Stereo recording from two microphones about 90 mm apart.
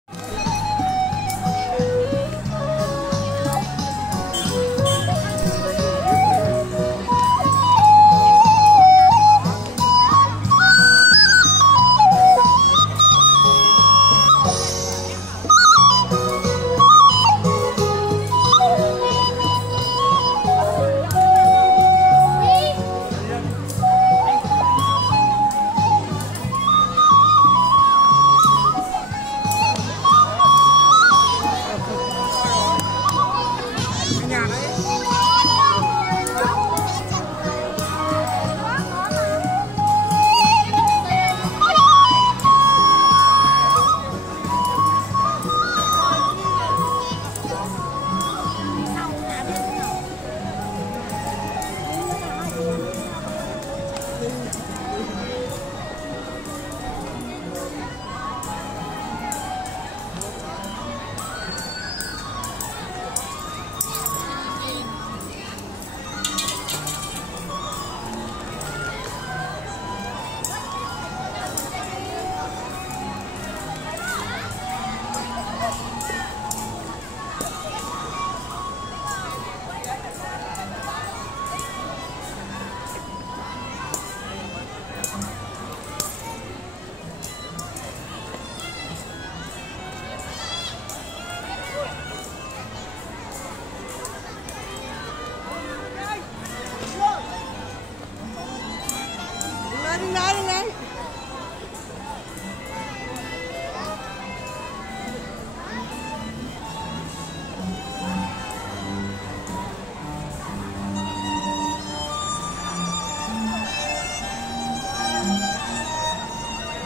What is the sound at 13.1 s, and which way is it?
Music, 90° right.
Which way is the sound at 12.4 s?
30° right (ahead or behind).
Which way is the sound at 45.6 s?
30° right (ahead or behind).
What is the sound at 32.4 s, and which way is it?
Music, 30° right (ahead or behind).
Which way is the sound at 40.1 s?
15° right (ahead or behind).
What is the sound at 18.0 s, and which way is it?
Music, 70° right (ahead or behind).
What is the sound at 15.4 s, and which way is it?
Music, 30° right (ahead or behind).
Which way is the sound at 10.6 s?
20° right (ahead or behind).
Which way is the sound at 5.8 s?
15° right (ahead or behind).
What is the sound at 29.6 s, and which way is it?
Music, 55° right (ahead or behind).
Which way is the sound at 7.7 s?
15° right (ahead or behind).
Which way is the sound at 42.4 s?
25° right (ahead or behind).